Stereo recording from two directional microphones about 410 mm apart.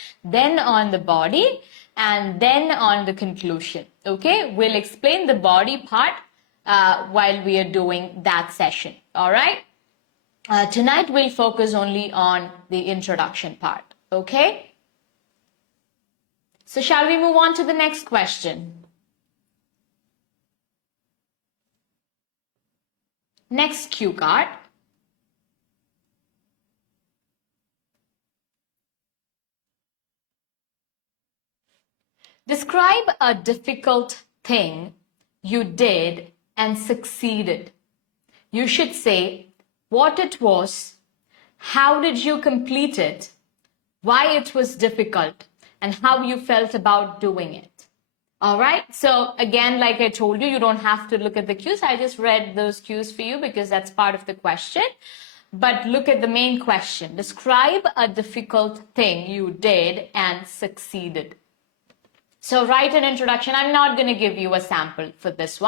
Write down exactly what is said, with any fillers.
then on the body, and then on the conclusion. Okay, we'll explain the body part uh, while we are doing that session. All right. Uh, tonight we'll focus only on the introduction part. Okay. So shall we move on to the next question? Next cue card. Describe a difficult thing you did and succeeded. You should say what it was, how did you complete it, why it was difficult, and how you felt about doing it. All right. So again, like I told you, you don't have to look at the cues. I just read those cues for you because that's part of the question. But look at the main question. Describe a difficult thing you did and succeeded. So write an introduction. I'm not going to give you a sample for this one.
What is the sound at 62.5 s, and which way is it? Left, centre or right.
A woman's voice, left.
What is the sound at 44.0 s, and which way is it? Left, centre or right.
A woman's voice, left.